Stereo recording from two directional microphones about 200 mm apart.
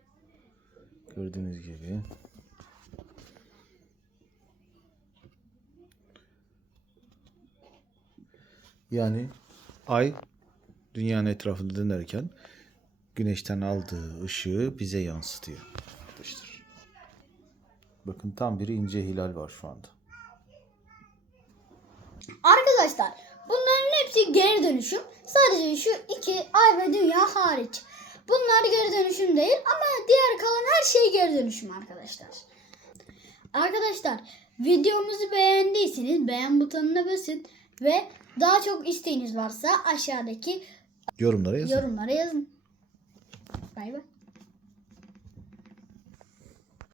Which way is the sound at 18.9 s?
10° left (ahead or behind).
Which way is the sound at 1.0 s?
10° left (ahead or behind).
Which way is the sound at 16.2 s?
55° left (ahead or behind).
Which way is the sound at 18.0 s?
15° left (ahead or behind).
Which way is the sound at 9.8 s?
5° right (ahead or behind).